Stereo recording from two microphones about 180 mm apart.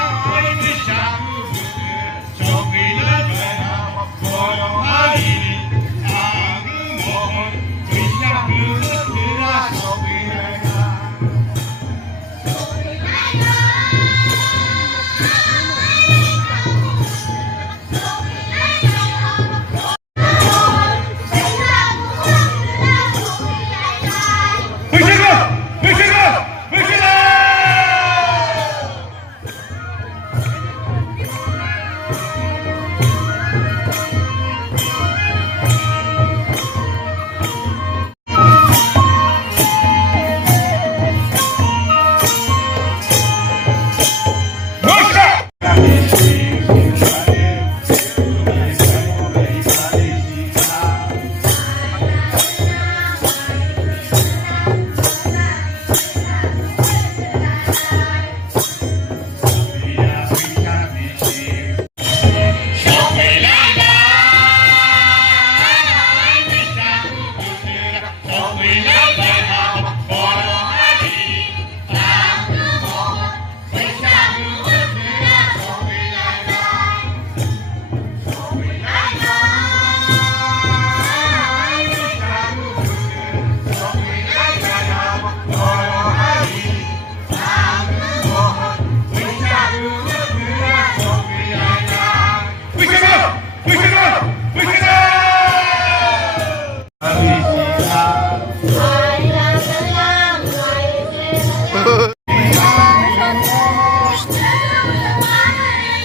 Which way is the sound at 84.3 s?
20° right (ahead or behind).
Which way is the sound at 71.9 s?
30° right (ahead or behind).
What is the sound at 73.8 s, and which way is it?
Music, 25° right (ahead or behind).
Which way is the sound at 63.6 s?
30° right (ahead or behind).